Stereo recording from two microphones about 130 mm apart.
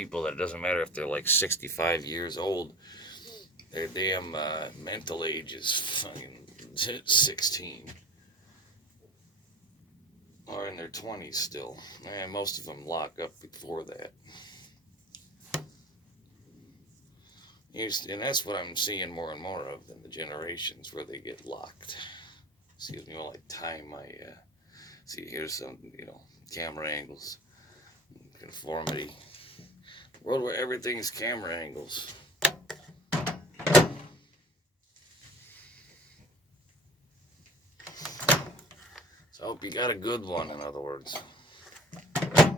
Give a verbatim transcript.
people that it doesn't matter if they're like sixty-five years old. Their damn uh, mental age is fucking sixteen. Or in their twenties still. And most of them lock up before that. And that's what I'm seeing more and more of in the generations where they get locked. Excuse me while I time my, uh, see here's some, you know, camera angles, conformity. World where everything's camera angles. So I hope you got a good one, in other words.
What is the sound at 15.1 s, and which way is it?
Chopping, 30° left (ahead or behind).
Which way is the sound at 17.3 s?
30° left (ahead or behind).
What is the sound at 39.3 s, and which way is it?
Speech, 30° left (ahead or behind).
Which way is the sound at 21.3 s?
35° left (ahead or behind).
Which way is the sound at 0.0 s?
5° left (ahead or behind).